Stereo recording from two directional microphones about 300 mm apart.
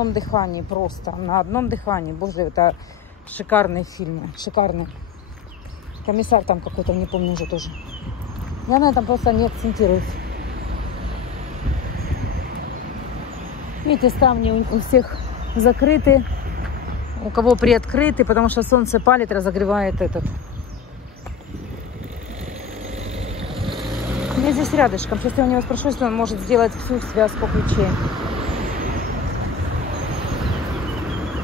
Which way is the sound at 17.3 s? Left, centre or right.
Centre.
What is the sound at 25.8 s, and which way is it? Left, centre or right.
Speech, centre.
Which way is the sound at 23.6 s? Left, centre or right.
Centre.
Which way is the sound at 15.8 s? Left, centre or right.
Left.